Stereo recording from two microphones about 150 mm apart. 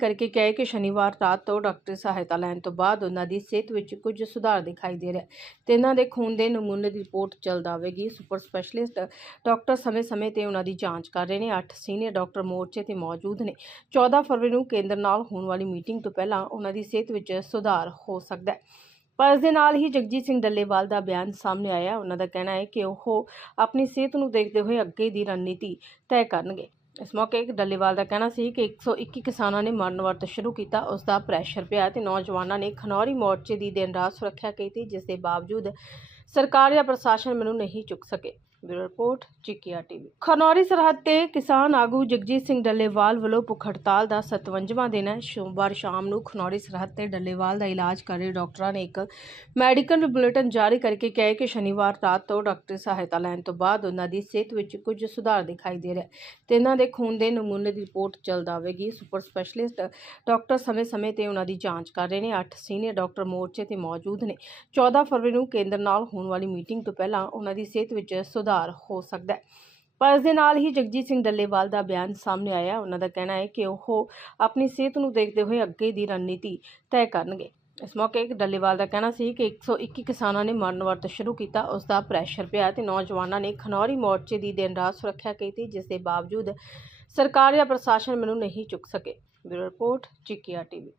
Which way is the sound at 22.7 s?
10° right (ahead or behind).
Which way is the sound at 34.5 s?
35° right (ahead or behind).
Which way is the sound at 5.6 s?
5° right (ahead or behind).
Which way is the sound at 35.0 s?
10° right (ahead or behind).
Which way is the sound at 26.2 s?
10° right (ahead or behind).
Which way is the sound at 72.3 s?
20° left (ahead or behind).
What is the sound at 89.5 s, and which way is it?
A woman's voice, centre (ahead or behind).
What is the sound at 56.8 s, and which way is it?
A woman's voice, centre (ahead or behind).